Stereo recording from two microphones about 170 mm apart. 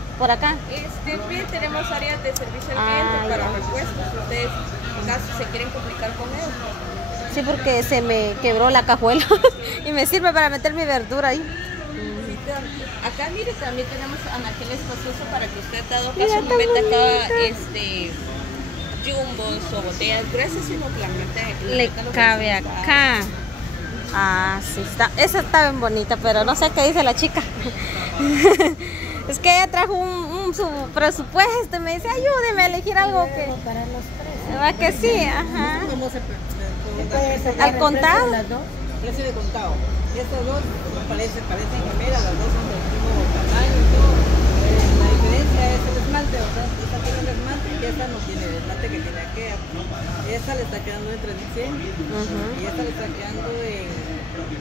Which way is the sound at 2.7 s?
45° right (ahead or behind).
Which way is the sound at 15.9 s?
65° right (ahead or behind).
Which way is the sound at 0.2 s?
45° right (ahead or behind).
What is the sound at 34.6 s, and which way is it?
Speech, centre (ahead or behind).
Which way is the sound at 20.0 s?
80° right.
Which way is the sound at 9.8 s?
20° right (ahead or behind).